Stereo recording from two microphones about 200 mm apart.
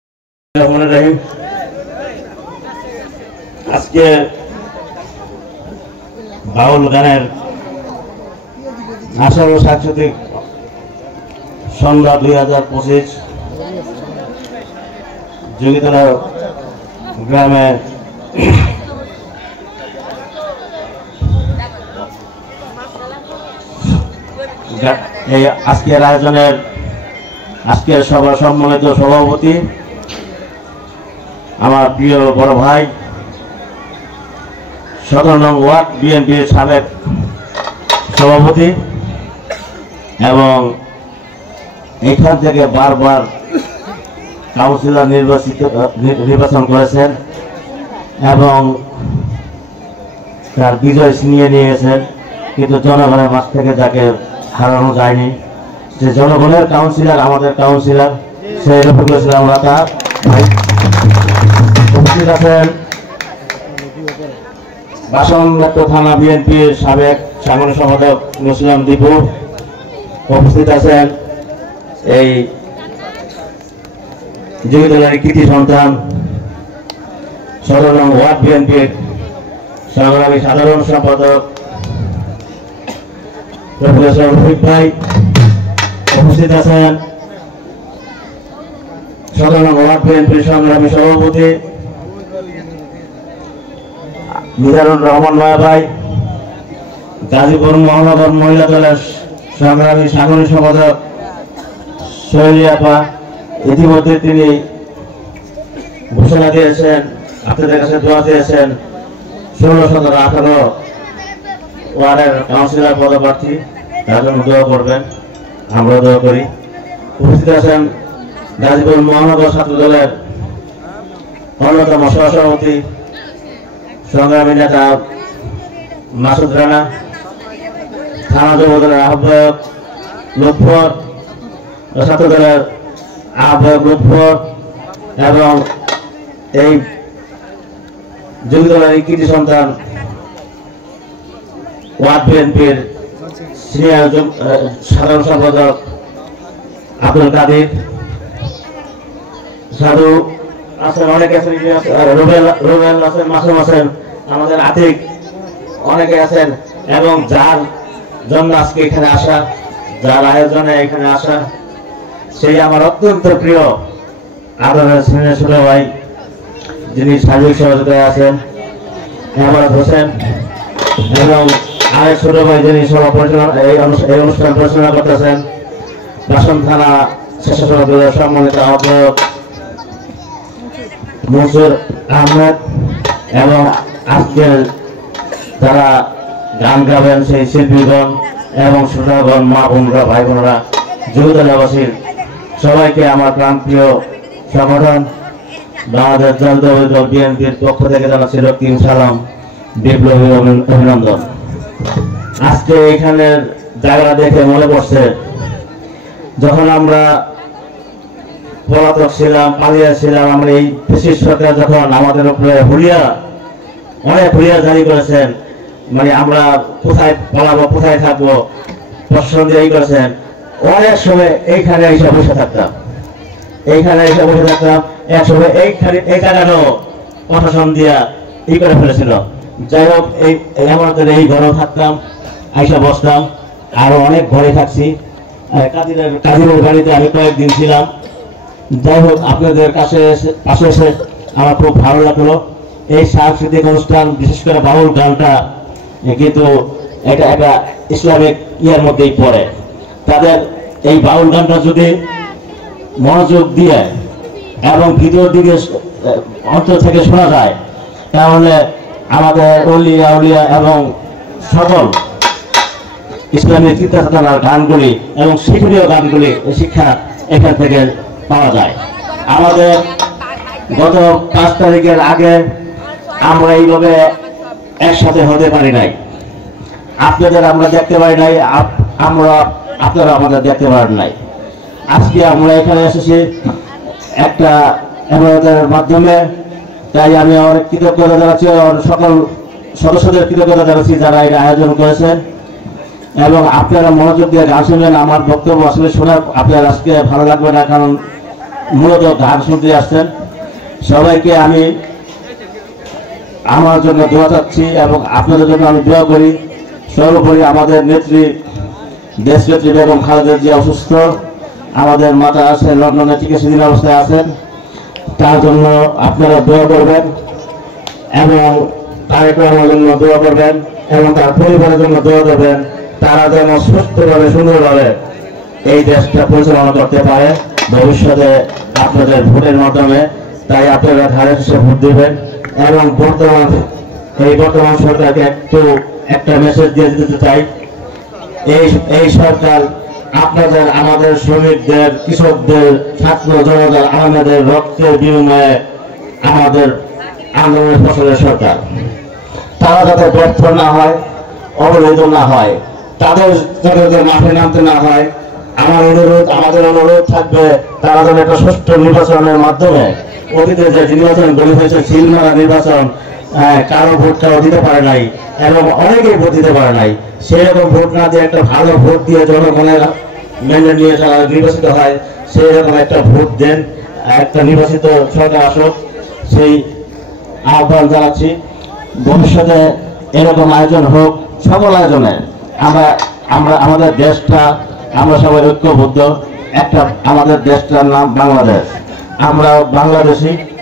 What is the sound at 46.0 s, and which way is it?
A man's voice, 15° left (ahead or behind).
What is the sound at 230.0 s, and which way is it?
A man's voice, 45° left (ahead or behind).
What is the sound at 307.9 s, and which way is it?
A man's voice, 20° left (ahead or behind).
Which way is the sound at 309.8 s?
15° left (ahead or behind).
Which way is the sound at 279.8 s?
25° left (ahead or behind).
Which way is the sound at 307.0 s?
55° left (ahead or behind).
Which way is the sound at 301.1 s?
20° left (ahead or behind).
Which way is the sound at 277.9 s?
20° left (ahead or behind).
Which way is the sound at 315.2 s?
35° left (ahead or behind).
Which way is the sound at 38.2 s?
10° left (ahead or behind).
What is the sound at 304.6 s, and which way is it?
A man's voice, 20° left (ahead or behind).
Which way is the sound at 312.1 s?
20° left (ahead or behind).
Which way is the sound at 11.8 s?
30° left (ahead or behind).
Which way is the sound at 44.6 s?
15° left (ahead or behind).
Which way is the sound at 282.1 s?
20° left (ahead or behind).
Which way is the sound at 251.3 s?
25° left (ahead or behind).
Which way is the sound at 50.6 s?
10° left (ahead or behind).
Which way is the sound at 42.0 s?
15° left (ahead or behind).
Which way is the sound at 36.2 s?
10° left (ahead or behind).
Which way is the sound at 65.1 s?
20° left (ahead or behind).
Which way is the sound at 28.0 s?
15° left (ahead or behind).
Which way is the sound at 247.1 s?
30° left (ahead or behind).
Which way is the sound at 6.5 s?
40° left (ahead or behind).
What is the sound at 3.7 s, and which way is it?
A man's voice, 40° left (ahead or behind).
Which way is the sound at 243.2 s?
35° left (ahead or behind).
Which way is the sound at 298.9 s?
20° left (ahead or behind).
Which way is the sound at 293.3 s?
25° left (ahead or behind).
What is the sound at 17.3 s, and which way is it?
A man's voice, 35° left (ahead or behind).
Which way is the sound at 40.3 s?
5° left (ahead or behind).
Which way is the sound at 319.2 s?
45° left (ahead or behind).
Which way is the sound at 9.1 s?
40° left (ahead or behind).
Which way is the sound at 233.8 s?
35° left (ahead or behind).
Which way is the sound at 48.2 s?
15° left (ahead or behind).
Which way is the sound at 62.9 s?
55° right (ahead or behind).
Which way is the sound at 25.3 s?
15° left (ahead or behind).